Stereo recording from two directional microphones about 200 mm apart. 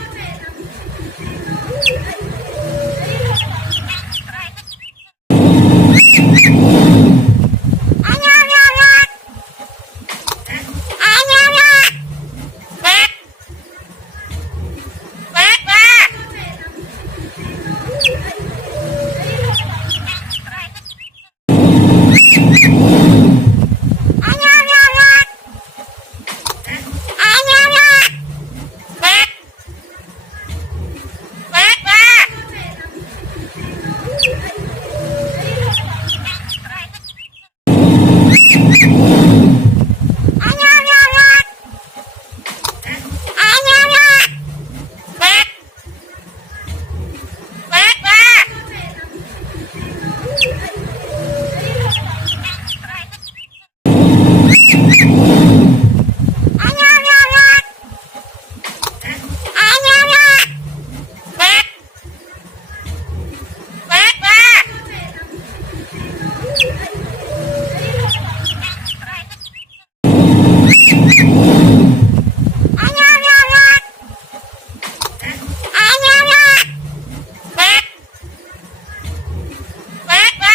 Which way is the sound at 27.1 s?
5° right (ahead or behind).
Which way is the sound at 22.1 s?
15° left (ahead or behind).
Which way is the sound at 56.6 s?
10° right (ahead or behind).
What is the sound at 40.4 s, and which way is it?
Cat, 10° right (ahead or behind).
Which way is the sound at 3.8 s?
5° left (ahead or behind).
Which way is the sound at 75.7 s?
5° right (ahead or behind).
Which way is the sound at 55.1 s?
40° left (ahead or behind).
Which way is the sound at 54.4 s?
15° left (ahead or behind).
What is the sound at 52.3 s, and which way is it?
Chicken, 5° left (ahead or behind).